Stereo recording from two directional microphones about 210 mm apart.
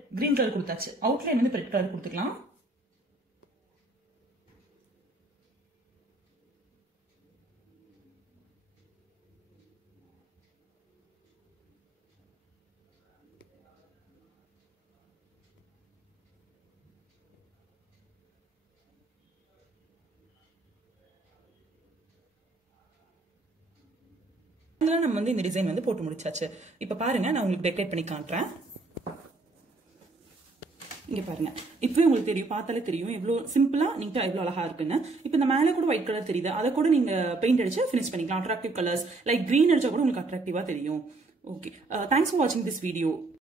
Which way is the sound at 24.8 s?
35° right (ahead or behind).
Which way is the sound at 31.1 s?
30° right (ahead or behind).